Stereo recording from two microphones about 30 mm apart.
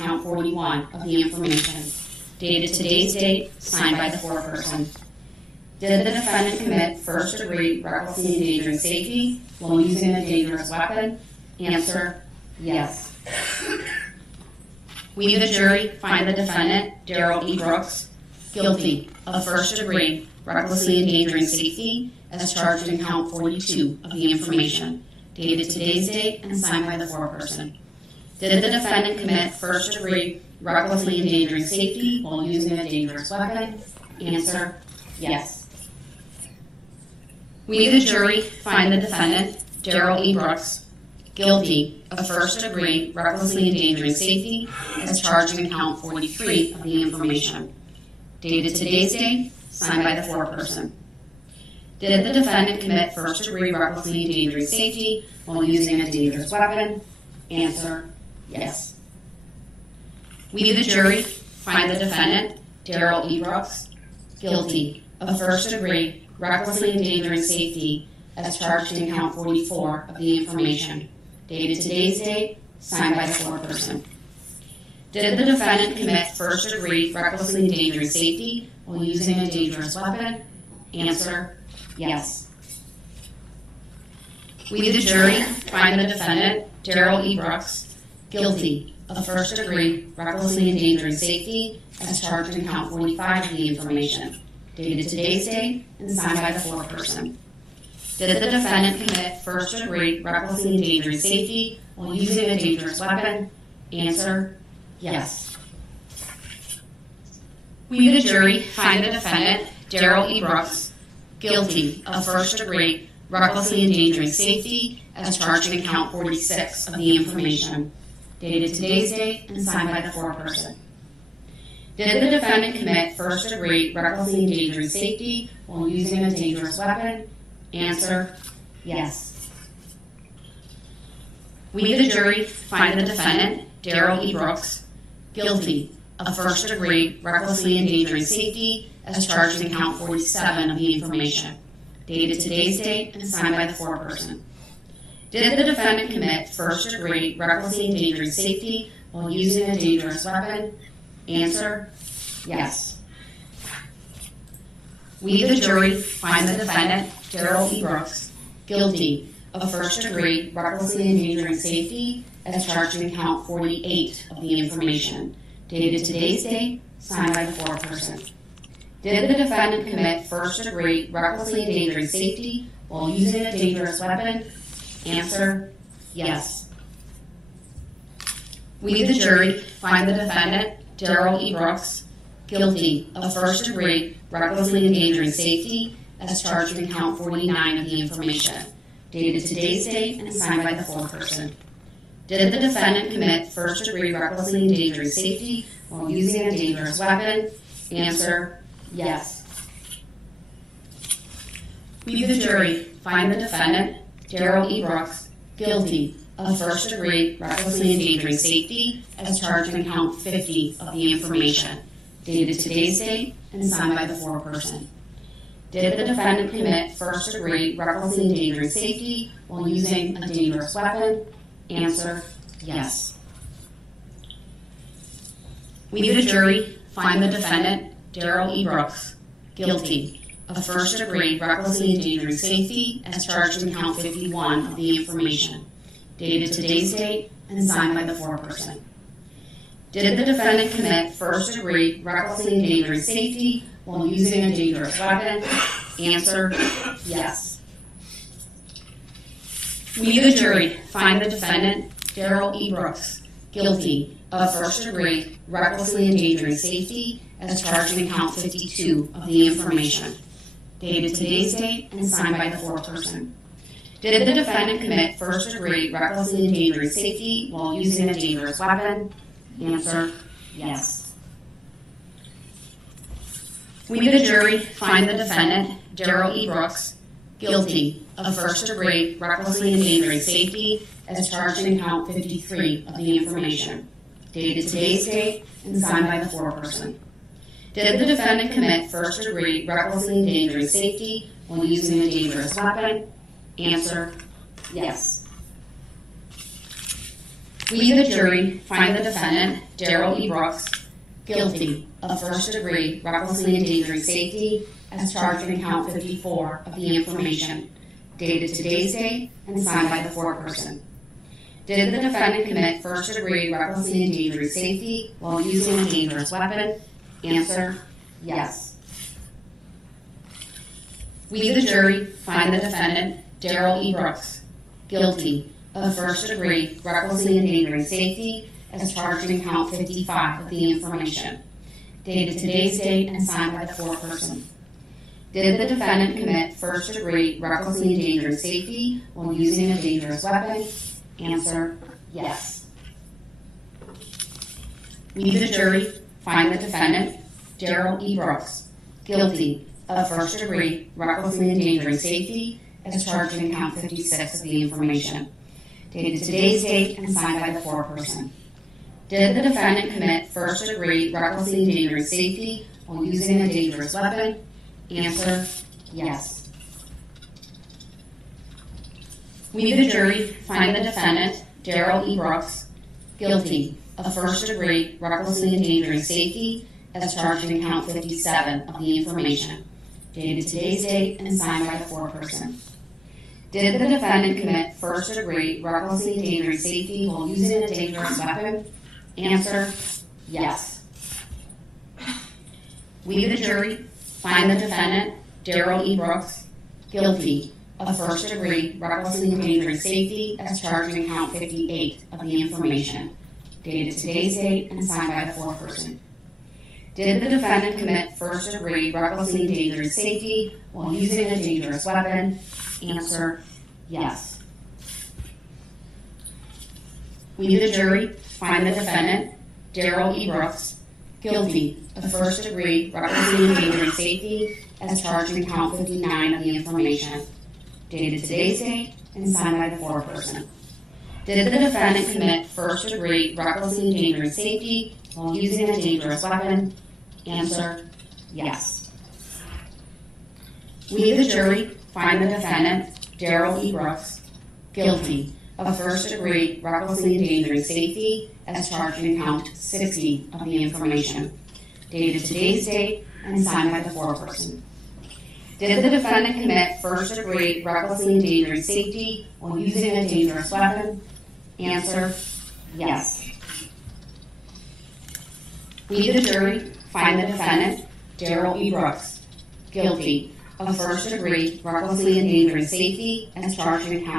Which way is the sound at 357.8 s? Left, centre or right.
Centre.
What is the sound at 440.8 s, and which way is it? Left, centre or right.
A woman's voice, left.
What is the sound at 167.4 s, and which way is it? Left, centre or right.
A woman's voice, left.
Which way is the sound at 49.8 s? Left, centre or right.
Left.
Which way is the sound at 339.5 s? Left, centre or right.
Left.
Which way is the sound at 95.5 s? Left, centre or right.
Left.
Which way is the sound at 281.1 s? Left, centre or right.
Centre.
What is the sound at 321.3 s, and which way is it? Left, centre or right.
A woman's voice, centre.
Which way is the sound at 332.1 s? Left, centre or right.
Left.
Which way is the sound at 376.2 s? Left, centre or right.
Left.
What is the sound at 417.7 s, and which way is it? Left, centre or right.
Speech, left.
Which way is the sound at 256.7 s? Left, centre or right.
Left.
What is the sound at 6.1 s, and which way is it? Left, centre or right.
A woman's voice, left.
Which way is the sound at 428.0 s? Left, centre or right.
Left.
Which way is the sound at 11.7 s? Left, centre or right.
Left.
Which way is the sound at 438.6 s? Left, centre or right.
Left.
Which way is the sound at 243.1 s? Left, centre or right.
Left.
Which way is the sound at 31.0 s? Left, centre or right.
Left.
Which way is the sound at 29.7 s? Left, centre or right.
Left.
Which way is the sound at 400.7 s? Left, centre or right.
Centre.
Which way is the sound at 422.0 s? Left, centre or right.
Left.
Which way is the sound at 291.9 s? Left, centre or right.
Centre.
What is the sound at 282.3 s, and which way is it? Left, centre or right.
Speech, left.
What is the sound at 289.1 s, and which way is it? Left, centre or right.
A woman's voice, left.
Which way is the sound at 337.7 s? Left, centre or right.
Left.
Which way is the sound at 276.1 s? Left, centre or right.
Left.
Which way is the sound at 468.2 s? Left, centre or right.
Left.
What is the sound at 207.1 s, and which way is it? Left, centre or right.
A woman's voice, left.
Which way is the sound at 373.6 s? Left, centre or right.
Centre.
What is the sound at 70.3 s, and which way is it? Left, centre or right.
A woman's voice, left.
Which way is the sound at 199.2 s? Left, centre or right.
Left.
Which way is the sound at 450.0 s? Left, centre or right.
Left.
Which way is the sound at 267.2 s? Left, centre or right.
Left.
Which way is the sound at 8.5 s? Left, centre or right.
Left.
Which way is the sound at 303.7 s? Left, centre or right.
Left.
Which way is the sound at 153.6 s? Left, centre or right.
Left.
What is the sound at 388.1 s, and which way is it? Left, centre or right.
A woman's voice, left.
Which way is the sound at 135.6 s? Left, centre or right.
Left.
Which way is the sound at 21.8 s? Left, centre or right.
Left.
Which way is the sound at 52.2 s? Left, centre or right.
Left.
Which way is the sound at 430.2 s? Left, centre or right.
Left.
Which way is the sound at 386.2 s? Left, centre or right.
Left.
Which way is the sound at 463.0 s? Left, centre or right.
Left.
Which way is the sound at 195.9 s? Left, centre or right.
Centre.